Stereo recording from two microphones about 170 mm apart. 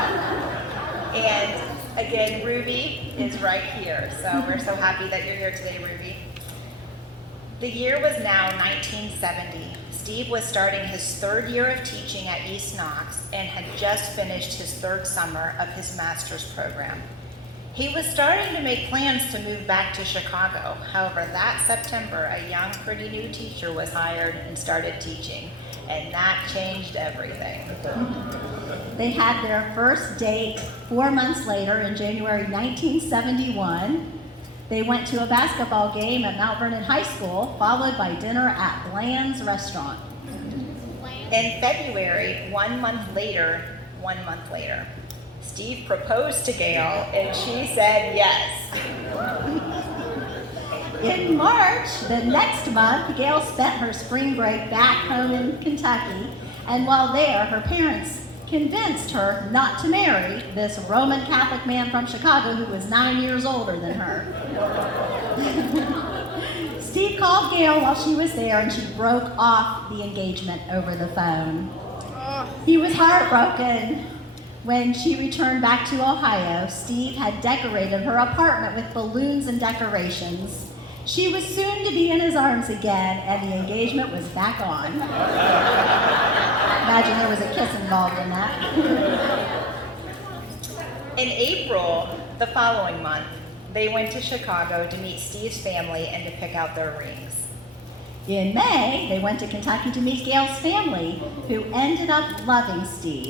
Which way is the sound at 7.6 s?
25° right (ahead or behind).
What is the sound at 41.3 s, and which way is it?
A woman's voice, 25° right (ahead or behind).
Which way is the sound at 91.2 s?
25° right (ahead or behind).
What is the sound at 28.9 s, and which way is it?
A woman's voice, 25° right (ahead or behind).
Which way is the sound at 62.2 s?
25° right (ahead or behind).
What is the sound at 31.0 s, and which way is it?
A woman's voice, 25° right (ahead or behind).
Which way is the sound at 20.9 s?
25° right (ahead or behind).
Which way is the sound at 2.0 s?
25° right (ahead or behind).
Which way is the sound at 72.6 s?
25° right (ahead or behind).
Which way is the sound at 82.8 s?
25° right (ahead or behind).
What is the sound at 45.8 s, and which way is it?
A woman's voice, 25° right (ahead or behind).